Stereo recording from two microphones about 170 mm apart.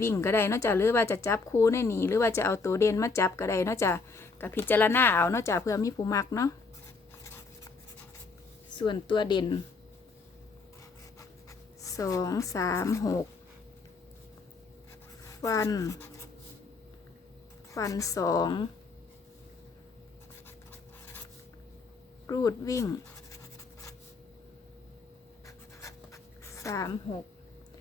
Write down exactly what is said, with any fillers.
วิ่งก็ได้เนาะจ้ะหรือว่าจะจับคู่ในนี้หรือว่าจะเอาตัวเด่นมาจับก็ได้เนาะจ้ะกับพิจารณาเอาเนาะจ้ะเพื่อมีผู้มักเนาะส่วนตัวเด่นสองสามหกฟันฟันสองรูดวิ่งสามหก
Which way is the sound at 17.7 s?
20° left (ahead or behind).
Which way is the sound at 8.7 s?
30° left (ahead or behind).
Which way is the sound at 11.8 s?
20° left (ahead or behind).